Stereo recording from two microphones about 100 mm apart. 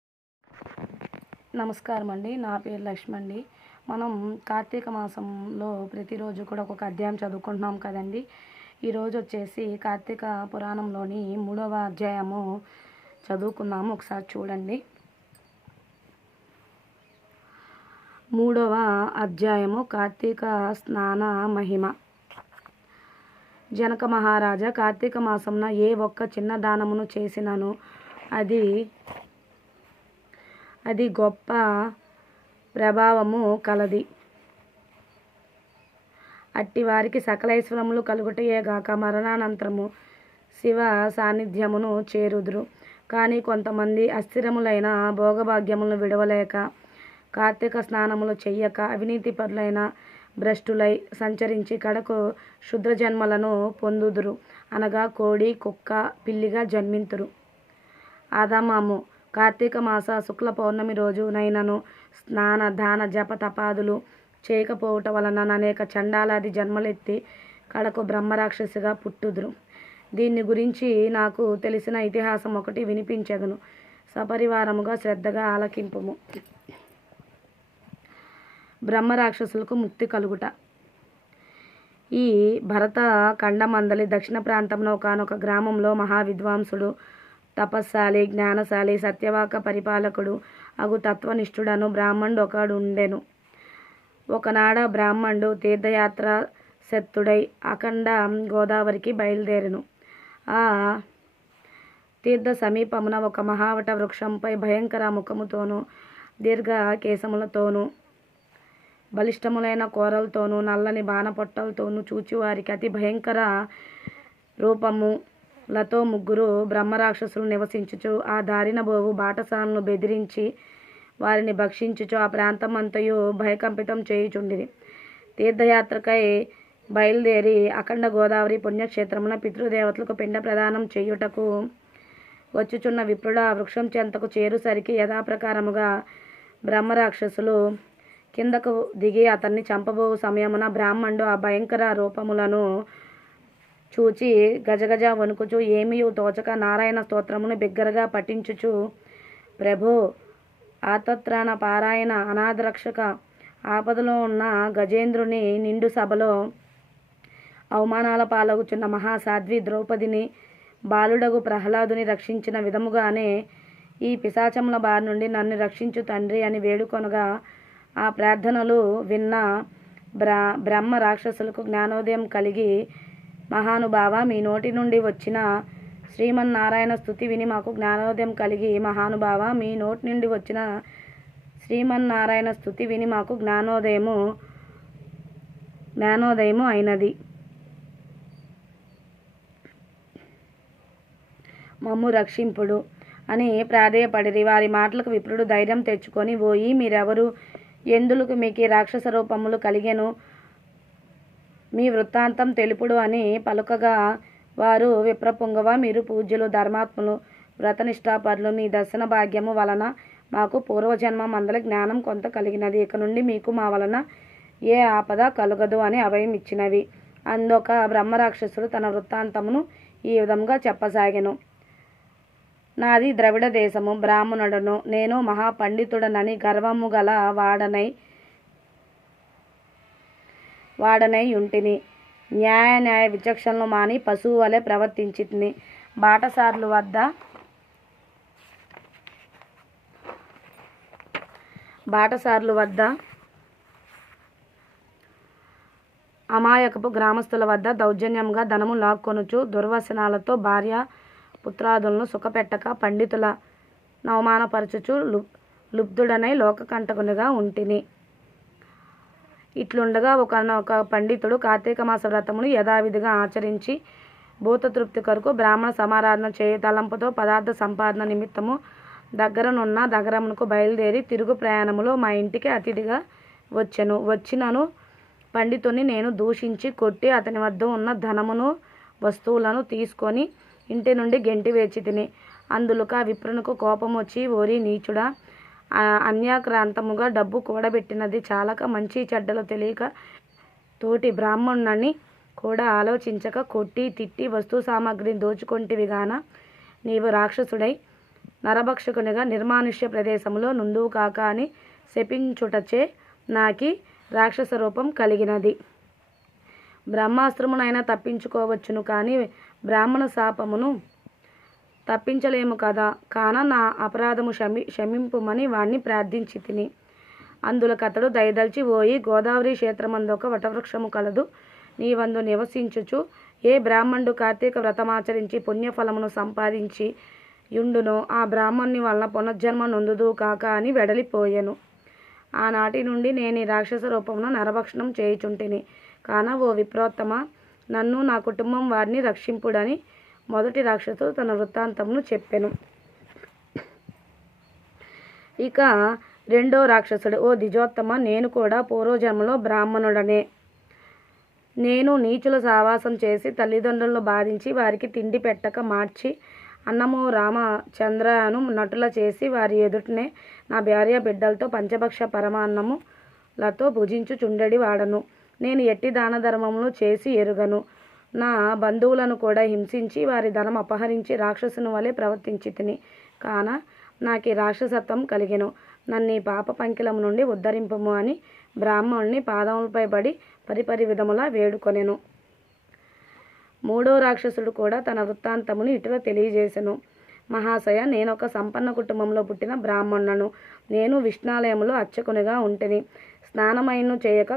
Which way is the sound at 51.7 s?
Centre (ahead or behind).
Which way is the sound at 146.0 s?
30° right (ahead or behind).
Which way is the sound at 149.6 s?
30° right (ahead or behind).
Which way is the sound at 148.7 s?
20° right (ahead or behind).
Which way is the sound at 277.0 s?
25° right (ahead or behind).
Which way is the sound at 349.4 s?
Centre (ahead or behind).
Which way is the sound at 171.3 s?
25° right (ahead or behind).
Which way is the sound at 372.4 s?
5° left (ahead or behind).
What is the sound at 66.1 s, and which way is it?
A woman's voice, 35° right (ahead or behind).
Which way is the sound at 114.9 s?
20° right (ahead or behind).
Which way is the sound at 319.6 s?
25° right (ahead or behind).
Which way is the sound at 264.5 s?
35° right (ahead or behind).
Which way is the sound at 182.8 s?
10° left (ahead or behind).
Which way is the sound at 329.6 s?
10° right (ahead or behind).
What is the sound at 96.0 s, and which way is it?
Speech, 35° right (ahead or behind).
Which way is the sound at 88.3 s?
30° right (ahead or behind).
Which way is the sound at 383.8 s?
5° left (ahead or behind).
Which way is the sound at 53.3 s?
15° right (ahead or behind).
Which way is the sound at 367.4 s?
15° right (ahead or behind).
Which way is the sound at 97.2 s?
5° left (ahead or behind).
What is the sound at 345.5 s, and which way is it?
A woman's voice, 35° right (ahead or behind).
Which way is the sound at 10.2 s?
25° right (ahead or behind).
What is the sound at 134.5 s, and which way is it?
Speech, 20° right (ahead or behind).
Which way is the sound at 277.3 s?
10° right (ahead or behind).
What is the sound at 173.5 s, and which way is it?
Speech, 5° right (ahead or behind).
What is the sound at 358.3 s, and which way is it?
Speech, 30° right (ahead or behind).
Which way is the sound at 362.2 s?
15° right (ahead or behind).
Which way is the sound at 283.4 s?
25° right (ahead or behind).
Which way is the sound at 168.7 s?
25° right (ahead or behind).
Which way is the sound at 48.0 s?
10° right (ahead or behind).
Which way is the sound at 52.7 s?
25° right (ahead or behind).